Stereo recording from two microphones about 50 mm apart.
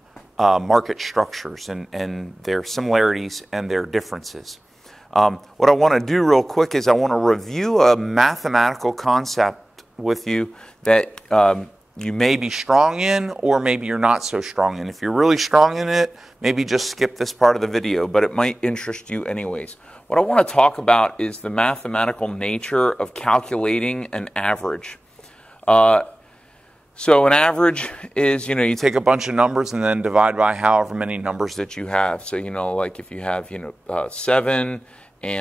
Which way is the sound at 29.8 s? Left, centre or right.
Right.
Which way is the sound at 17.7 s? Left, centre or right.
Centre.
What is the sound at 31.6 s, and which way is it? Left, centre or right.
Speech, centre.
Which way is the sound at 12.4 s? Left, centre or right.
Centre.